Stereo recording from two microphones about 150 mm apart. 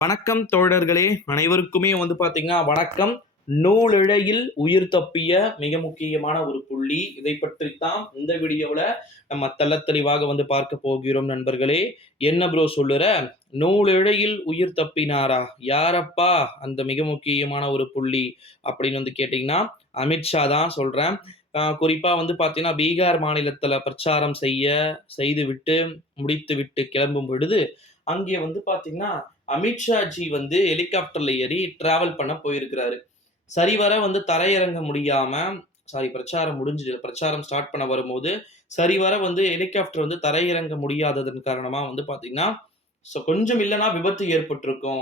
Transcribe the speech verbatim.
வணக்கம் தோழர்களே, அனைவருக்குமே வந்து பார்த்தீங்கன்னா வணக்கம். நூலிழையில் உயிர் தப்பிய மிக முக்கியமான ஒரு புள்ளி, இதை பற்றித்தான் இந்த வீடியோவில் நம்ம தெள்ள தெளிவாக வந்து பார்க்க போகிறோம் நண்பர்களே. என்ன ப்ரோ சொல்லுற, நூலிழையில் உயிர் தப்பினாரா? யாரப்பா அந்த மிக முக்கியமான ஒரு புள்ளி அப்படின்னு வந்து கேட்டிங்கன்னா அமித்ஷா தான் சொல்கிறேன். குறிப்பாக வந்து பார்த்தீங்கன்னா பீகார் மாநிலத்தில் பிரச்சாரம் செய்ய செய்து விட்டு முடித்து விட்டு கிளம்பும் பொழுது அங்கே வந்து பார்த்தீங்கன்னா அமித்ஷாஜி வந்து ஹெலிகாப்டர்ல ஏறி டிராவல் பண்ண போயிருக்கிறாரு. சரிவர வந்து தரையிறங்க முடியாம, சாரி பிரச்சாரம் முடிஞ்சு பிரச்சாரம் ஸ்டார்ட் பண்ண வரும்போது சரிவர வந்து ஹெலிகாப்டர் வந்து தரையிறங்க முடியாததன் காரணமா வந்து பாத்தீங்கன்னா கொஞ்சம் இல்லைன்னா விபத்து ஏற்பட்டிருக்கும்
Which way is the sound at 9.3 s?
45° left (ahead or behind).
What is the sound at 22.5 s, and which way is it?
Speech, 40° left (ahead or behind).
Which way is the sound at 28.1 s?
55° left (ahead or behind).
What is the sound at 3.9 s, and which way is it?
Speech, 30° left (ahead or behind).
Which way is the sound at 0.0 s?
20° left (ahead or behind).